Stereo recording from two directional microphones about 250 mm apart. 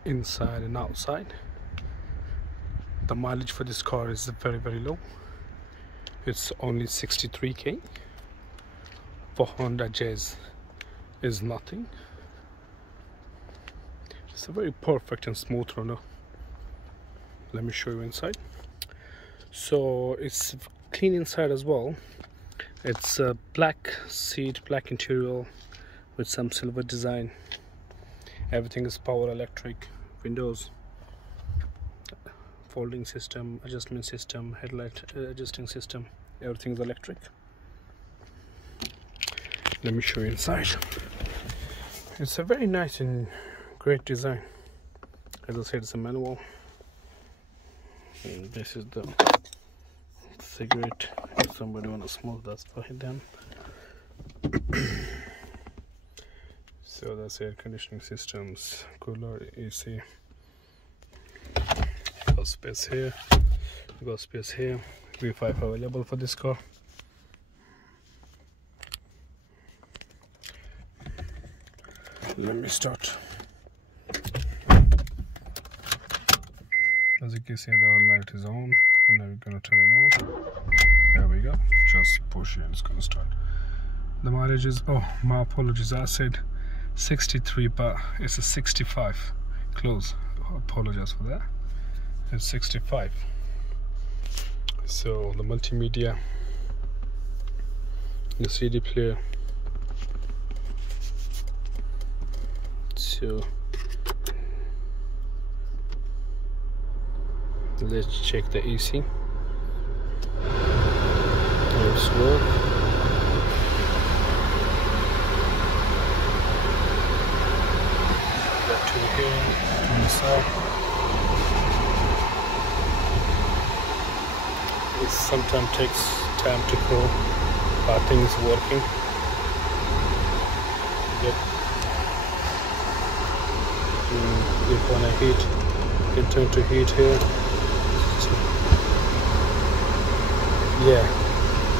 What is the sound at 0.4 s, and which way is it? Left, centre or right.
Speech, centre.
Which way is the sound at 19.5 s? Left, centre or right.
Centre.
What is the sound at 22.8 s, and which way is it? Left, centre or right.
Speech, centre.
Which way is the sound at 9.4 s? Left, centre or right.
Centre.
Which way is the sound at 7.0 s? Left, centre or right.
Centre.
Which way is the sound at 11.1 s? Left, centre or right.
Centre.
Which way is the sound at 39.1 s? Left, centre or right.
Left.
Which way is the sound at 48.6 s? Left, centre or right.
Centre.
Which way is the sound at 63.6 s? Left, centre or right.
Centre.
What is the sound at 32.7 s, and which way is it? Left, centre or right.
Speech, right.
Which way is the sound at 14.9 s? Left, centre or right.
Centre.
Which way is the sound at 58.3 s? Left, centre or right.
Centre.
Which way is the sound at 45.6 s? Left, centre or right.
Centre.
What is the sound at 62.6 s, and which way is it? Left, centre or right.
Speech, centre.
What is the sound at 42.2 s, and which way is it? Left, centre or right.
Speech, centre.